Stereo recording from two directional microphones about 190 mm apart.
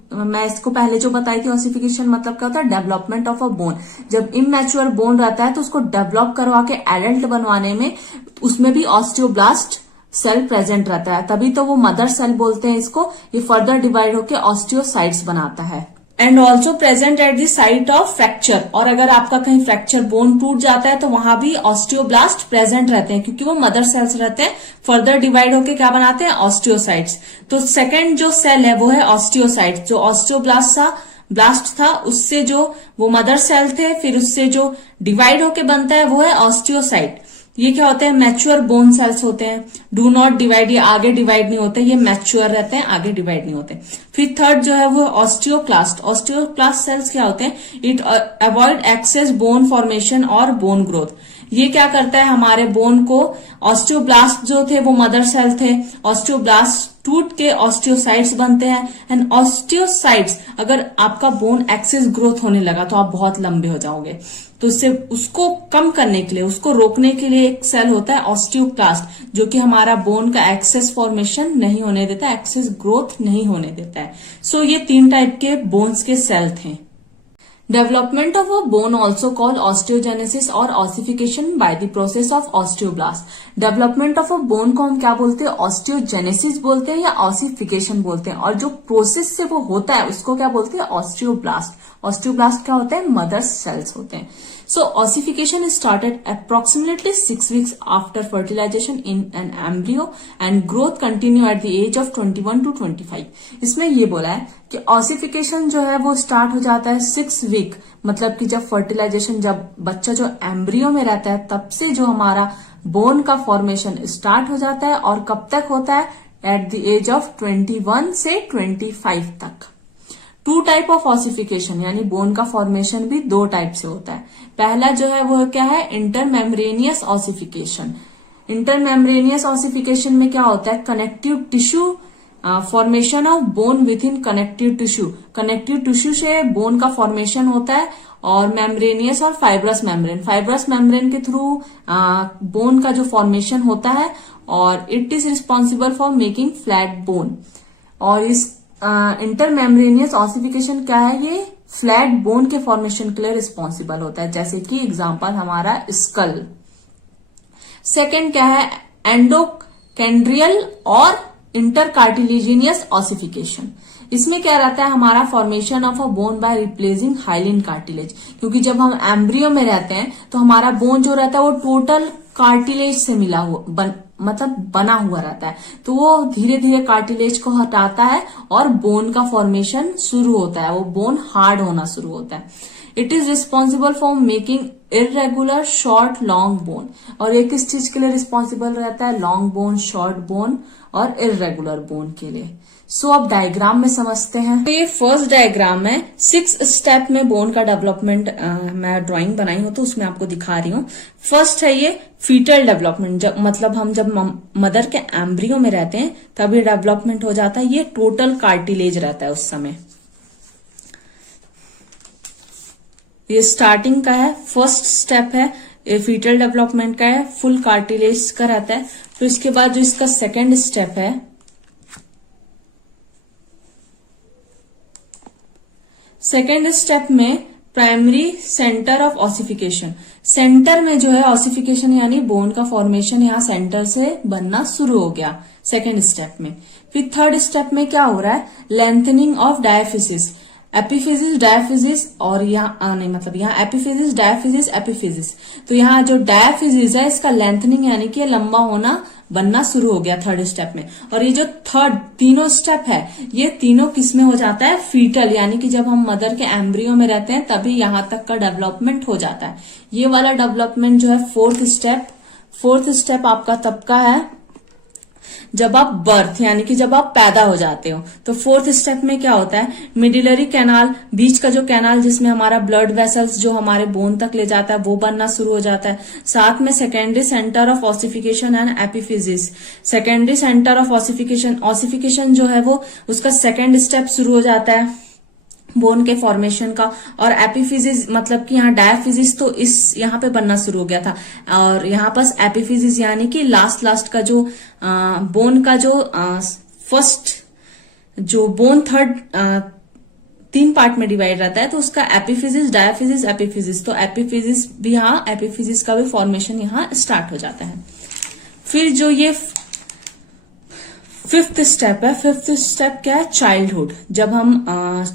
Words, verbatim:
मैं इसको पहले जो बताई थी ऑसिफिकेशन मतलब क्या होता है, डेवलपमेंट ऑफ अ बोन। जब इमैच्योर बोन रहता है तो उसको डेवलप करवा के एडल्ट बनवाने में उसमें भी ऑस्टियोब्लास्ट सेल प्रेजेंट रहता है, तभी तो वो मदर सेल बोलते हैं इसको। ये फर्दर डिवाइड होकर ऑस्टियोसाइट्स बनाता है and also present at the site of fracture. और अगर आपका कहीं फ्रैक्चर बोन टूट जाता है तो वहां भी ऑस्टियोब्लास्ट प्रेजेंट रहते हैं, क्योंकि वो मदर सेल्स रहते हैं। फर्दर डिवाइड होके क्या बनाते हैं, ऑस्टियोसाइट्स। तो सेकंड जो सेल है वो है ऑस्टियोसाइट्स। जो ऑस्टियोब्लास्ट था ब्लास्ट था उससे जो वो मदर सेल थे, फिर उससे जो डिवाइड होके बनता है वो है ऑस्टियोसाइट। ये क्या होते हैं, मैच्योर बोन सेल्स होते हैं। डू नॉट डिवाइड, ये आगे डिवाइड नहीं होते, ये मैच्योर रहते हैं, आगे डिवाइड नहीं होते। फिर थर्ड जो है वो ऑस्टियोक्लास्ट। ऑस्टियोक्लास्ट सेल्स क्या होते हैं, it avoid access bone formation और बोन ग्रोथ। ये क्या करता है, हमारे बोन को, ऑस्टियोब्लास्ट जो थे वो मदर सेल थे, ऑस्टियोब्लास्ट टूट के ऑस्टियोसाइट्स बनते हैं। एंड ऑस्टियोसाइट्स, अगर आपका बोन एक्सेस ग्रोथ होने लगा तो आप बहुत लंबे हो जाओगे, तो इससे उसको कम करने के लिए, उसको रोकने के लिए एक सेल होता है ऑस्टियोक्लास्ट, जो कि हमारा बोन का एक्सेस फॉर्मेशन नहीं होने देता, एक्सेस ग्रोथ नहीं होने देता है। सो so, ये तीन टाइप के बोन्स के सेल थे। Development of a bone also called osteogenesis और ossification by the process of osteoblast. Development of a bone को हम क्या बोलते हैं, ऑस्टियोजेनेसिस बोलते हैं या ऑसिफिकेशन बोलते हैं। और जो प्रोसेस से वो होता है उसको क्या बोलते हैं, ऑस्टियोब्लास्ट। ऑस्टियोब्लास्ट क्या होते हैं, मदर सेल्स होते हैं। सो ossification is started approximately six weeks after fertilisation in an embryo and growth continue at the age of twenty one two twenty five. इसमें ये बोला है कि ऑसिफिकेशन जो है वो स्टार्ट हो जाता है सिक्स वीक, मतलब कि जब फर्टिलाइजेशन, जब बच्चा जो एम्ब्रियो में रहता है तब से जो हमारा बोन का फॉर्मेशन स्टार्ट हो जाता है। और कब तक होता है, at the age of twenty one से ट्वेंटी फाइव तक। टू टाइप ऑफ ऑसिफिकेशन, यानी बोन का फॉर्मेशन भी दो टाइप से होता है। पहला जो है वो क्या है, इंटरमेम्ब्रेनियस ऑसिफिकेशन। इंटरमेम्ब्रेनियस ऑसिफिकेशन में क्या होता है, connective tissue formation of bone with in connective tissue. Connective tissue से बोन का फॉर्मेशन होता है। और मेम्ब्रेनियस और फाइब्रस मेम्ब्रेन, फाइब्रस मेम्ब्रेन के थ्रू बोन का जो फॉर्मेशन होता है, और it is responsible for making flat bone. और इस इंटरमेम्ब्रेनियस ऑसिफिकेशन क्या है, ये फ्लैट बोन के फॉर्मेशन के लिए रिस्पॉन्सिबल होता है, जैसे कि एग्जांपल हमारा स्कल। सेकंड क्या है, एंडोकेंड्रियल और इंटरकार्टिलेजिनियस ऑसिफिकेशन। इसमें क्या रहता है, हमारा formation of a borne by replacing hyaline cartilage, क्योंकि जब हम एम्ब्रियो में रहते हैं तो हमारा बोन जो रहता है वो टोटल कार्टिलेज से मिला हुआ बन, मतलब बना हुआ रहता है, तो वो धीरे धीरे कार्टिलेज को हटाता है और बोन का फॉर्मेशन शुरू होता है, वो बोन हार्ड होना शुरू होता है। It is responsible for making irregular short long bone, और ये किस चीज के लिए रिस्पॉन्सिबल रहता है, लॉन्ग बोन, शॉर्ट बोन और इरेगुलर बोन के लिए। सो so, अब डायग्राम में समझते हैं। तो ये फर्स्ट डायग्राम है, सिक्स स्टेप में बोन का डेवलपमेंट मैं ड्राइंग बनाई हूं तो उसमें आपको दिखा रही हूँ। फर्स्ट है ये फीटल डेवलपमेंट, जब मतलब हम जब मदर के एम्ब्रियो में रहते हैं तब ये डेवलपमेंट हो जाता है, ये टोटल कार्टिलेज रहता है उस समय। ये स्टार्टिंग का है, फर्स्ट स्टेप है, ये फीटल डेवलपमेंट का है, फुल कार्टिलेज का रहता है। तो इसके बाद जो इसका सेकेंड स्टेप है, सेकेंड स्टेप में primary centre of ossification, centre में जो है ऑसिफिकेशन यानी बोन का फॉर्मेशन यहाँ सेंटर से बनना शुरू हो गया सेकेंड स्टेप में। फिर थर्ड स्टेप में क्या हो रहा है, लेंथनिंग ऑफ डायफिसिस, एपिफिजिस डायफिजिस, और यहाँ नहीं मतलब यहाँ एपिफिजिस डायफिजिस एपिफिजिस, तो यहाँ जो डायफिजिस है इसका लेंथनिंग यानी कि लंबा होना बनना शुरू हो गया थर्ड स्टेप में। और ये जो थर्ड तीनों स्टेप है ये तीनों किसमें हो जाता है, फीटल, यानी कि जब हम मदर के एम्ब्रियो में रहते हैं तभी यहां तक का डेवलपमेंट हो जाता है। ये वाला डेवलपमेंट जो है फोर्थ स्टेप, फोर्थ स्टेप आपका तब का है जब आप बर्थ यानी कि जब आप पैदा हो जाते हो। तो फोर्थ स्टेप में क्या होता है, मिडिलरी कैनाल, बीच का जो कैनाल जिसमें हमारा ब्लड वेसल्स जो हमारे बोन तक ले जाता है वो बनना शुरू हो जाता है। साथ में secondary centre of ossification and एपिफिजिस, secondary centre of ossification, ossification जो है वो उसका सेकेंड स्टेप शुरू हो जाता है बोन के फॉर्मेशन का। और एपिफिजिस मतलब कि यहाँ डायफिजिस तो इस यहाँ पे बनना शुरू हो गया था, और यहाँ पास एपिफिजिस यानी कि लास्ट लास्ट का जो आ, बोन का जो फर्स्ट जो बोन थर्ड आ, तीन पार्ट में डिवाइड रहता है तो उसका एपिफिजिस डायफिजिस एपिफिजिस, तो एपिफिजिस भी यहाँ एपिफिजिस का भी फॉर्मेशन यहाँ स्टार्ट हो जाता है। फिर जो ये फिफ्थ स्टेप है, फिफ्थ स्टेप क्या है, चाइल्डहुड, जब हम आ,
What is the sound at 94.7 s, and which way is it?
A woman's voice, 30° right (ahead or behind).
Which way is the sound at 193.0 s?
20° right (ahead or behind).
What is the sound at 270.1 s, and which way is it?
A woman's voice, 40° right (ahead or behind).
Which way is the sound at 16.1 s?
35° right (ahead or behind).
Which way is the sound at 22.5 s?
30° right (ahead or behind).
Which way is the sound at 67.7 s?
35° right (ahead or behind).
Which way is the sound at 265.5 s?
35° right (ahead or behind).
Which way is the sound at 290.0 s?
45° right (ahead or behind).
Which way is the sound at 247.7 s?
30° right (ahead or behind).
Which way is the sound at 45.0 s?
35° right (ahead or behind).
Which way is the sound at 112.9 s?
20° right (ahead or behind).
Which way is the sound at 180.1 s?
30° right (ahead or behind).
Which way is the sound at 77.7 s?
30° right (ahead or behind).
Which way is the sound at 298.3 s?
40° right (ahead or behind).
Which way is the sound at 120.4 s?
30° right (ahead or behind).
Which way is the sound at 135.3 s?
25° right (ahead or behind).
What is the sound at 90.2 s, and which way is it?
A woman's voice, 15° right (ahead or behind).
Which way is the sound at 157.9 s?
25° right (ahead or behind).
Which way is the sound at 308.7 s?
40° right (ahead or behind).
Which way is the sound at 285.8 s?
40° right (ahead or behind).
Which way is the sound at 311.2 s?
40° right (ahead or behind).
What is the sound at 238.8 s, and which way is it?
A woman's voice, 30° right (ahead or behind).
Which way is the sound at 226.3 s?
30° right (ahead or behind).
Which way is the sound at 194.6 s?
35° right (ahead or behind).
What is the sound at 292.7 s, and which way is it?
A woman's voice, 40° right (ahead or behind).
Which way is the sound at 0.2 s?
20° right (ahead or behind).